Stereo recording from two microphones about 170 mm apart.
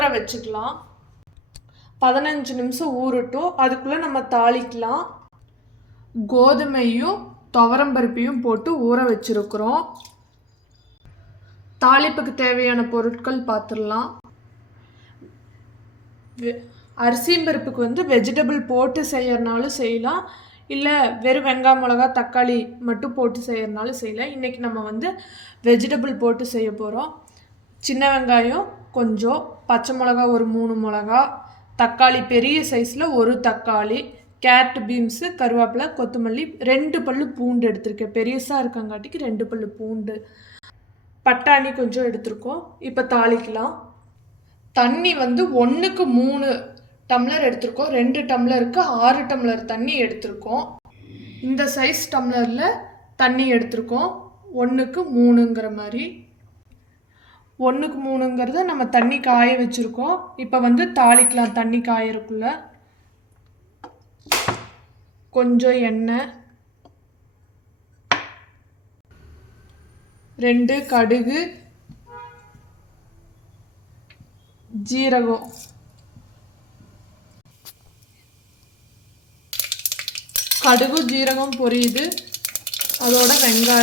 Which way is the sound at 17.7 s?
35° right (ahead or behind).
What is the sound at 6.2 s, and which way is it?
A woman's voice, 40° left (ahead or behind).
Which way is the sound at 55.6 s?
90° right.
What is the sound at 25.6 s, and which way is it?
A woman's voice, 45° right (ahead or behind).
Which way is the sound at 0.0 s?
30° right (ahead or behind).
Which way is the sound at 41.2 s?
70° right (ahead or behind).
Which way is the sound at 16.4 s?
35° right (ahead or behind).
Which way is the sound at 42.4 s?
65° right (ahead or behind).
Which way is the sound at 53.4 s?
90° right.